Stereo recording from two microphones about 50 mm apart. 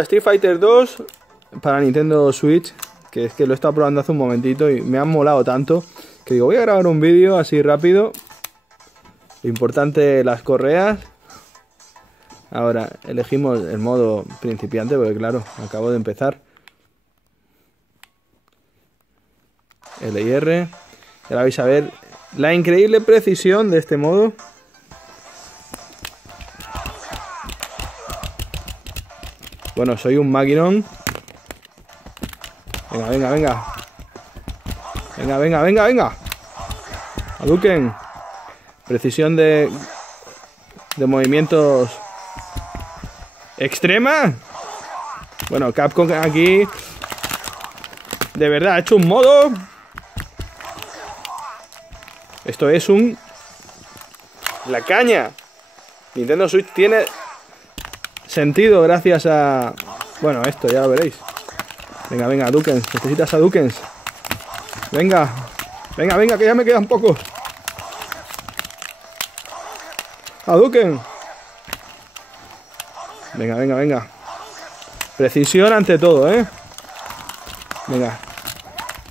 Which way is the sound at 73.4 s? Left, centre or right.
Centre.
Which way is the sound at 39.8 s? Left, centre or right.
Left.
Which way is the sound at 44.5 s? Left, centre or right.
Centre.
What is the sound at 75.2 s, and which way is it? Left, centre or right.
Speech, centre.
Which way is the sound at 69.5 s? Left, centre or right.
Centre.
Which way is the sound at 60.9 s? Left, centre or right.
Left.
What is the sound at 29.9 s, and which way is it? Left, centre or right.
Speech, centre.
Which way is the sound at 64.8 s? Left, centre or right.
Centre.